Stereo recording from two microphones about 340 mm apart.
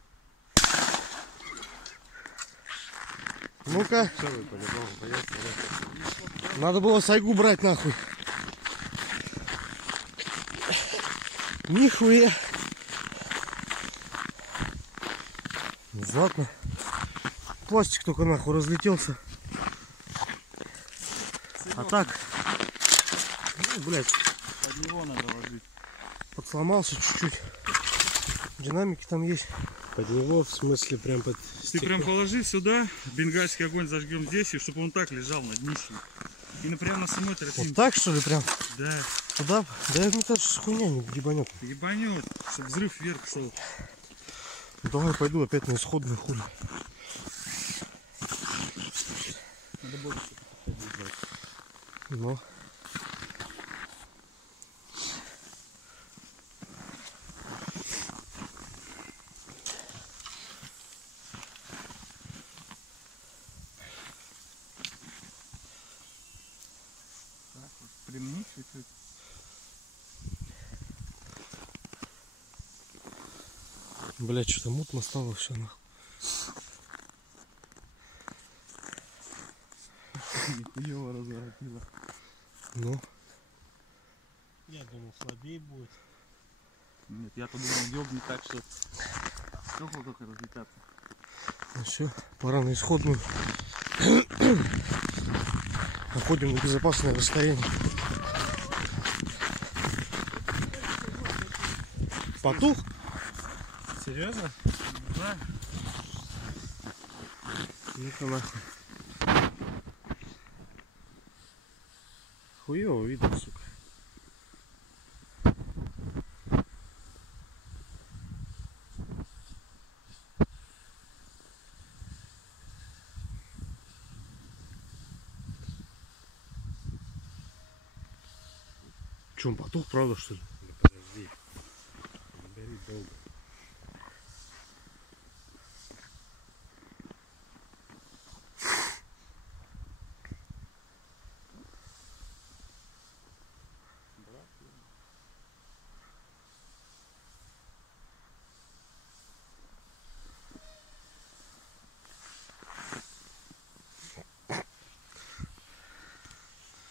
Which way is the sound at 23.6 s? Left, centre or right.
Centre.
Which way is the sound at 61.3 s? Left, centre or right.
Centre.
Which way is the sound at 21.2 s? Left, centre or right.
Left.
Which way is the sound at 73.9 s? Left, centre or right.
Centre.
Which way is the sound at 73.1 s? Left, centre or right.
Centre.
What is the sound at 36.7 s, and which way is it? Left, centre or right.
Speech, left.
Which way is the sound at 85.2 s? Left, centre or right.
Centre.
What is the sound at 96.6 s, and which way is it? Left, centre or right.
Speech, centre.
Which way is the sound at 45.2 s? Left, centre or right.
Centre.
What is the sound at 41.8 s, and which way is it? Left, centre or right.
Speech, left.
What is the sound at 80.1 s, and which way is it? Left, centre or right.
Sniff, centre.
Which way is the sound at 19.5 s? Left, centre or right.
Left.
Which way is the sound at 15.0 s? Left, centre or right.
Centre.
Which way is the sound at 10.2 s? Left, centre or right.
Centre.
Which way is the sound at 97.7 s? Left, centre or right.
Centre.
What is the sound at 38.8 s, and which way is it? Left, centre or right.
Speech, left.